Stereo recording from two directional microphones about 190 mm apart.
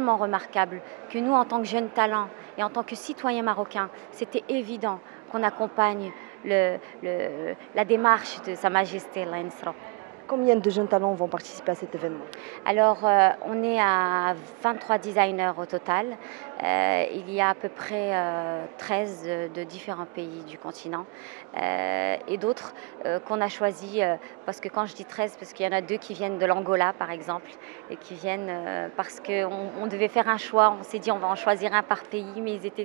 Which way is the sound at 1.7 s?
10° right (ahead or behind).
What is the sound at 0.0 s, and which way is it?
A woman's voice, 20° right (ahead or behind).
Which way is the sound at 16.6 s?
15° right (ahead or behind).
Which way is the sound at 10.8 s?
25° right (ahead or behind).